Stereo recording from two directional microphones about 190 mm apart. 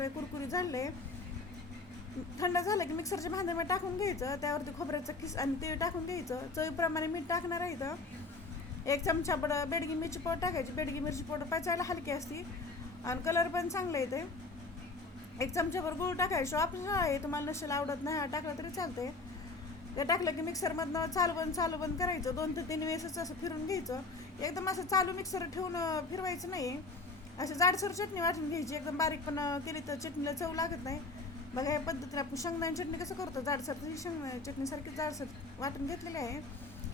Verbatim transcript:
कुरकुरी झाले. थंड झालं की मिक्सरच्या भांड्यामध्ये टाकून घ्यायचं, त्यावरती खोबऱ्याचं किस आणि तेल टाकून घ्यायचं. चवीप्रमाणे मीठ टाकणार आहे. इथं एक चमचा बड बेडगी मिरची पावडर टाकायची. बेडगी मिरची पावडर पचायला हलकी असते आणि कलर पण चांगला येते. एक चमचाभर गूळ टाकायचं. ऑप्शनल आहे, तुम्हाला नसेल आवडत नाही टाकलं तरी चालते. ते टाकलं की मिक्सरमधनं चालू बंद चालू बंद करायचं. दोन ते तीन वेळेसच असं फिरून घ्यायचं. एकदम असं चालू मिक्सर ठेवून फिरवायचं नाही. असं जाडसर चटणी वाटून घ्यायची. एकदम बारीक पण केली तर चटणीला चव लागत नाही. बघा या पद्धतीने आपण शेंगदाणे चटणी कसं करतो जाडसर, तशी शेंगदाणे चटणीसारखी जाडसर वाटून घेतलेली आहे.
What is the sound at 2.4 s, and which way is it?
A woman's voice, 15° left (ahead or behind).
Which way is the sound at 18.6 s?
20° left (ahead or behind).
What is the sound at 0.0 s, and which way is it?
A woman's voice, 15° left (ahead or behind).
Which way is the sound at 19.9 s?
20° left (ahead or behind).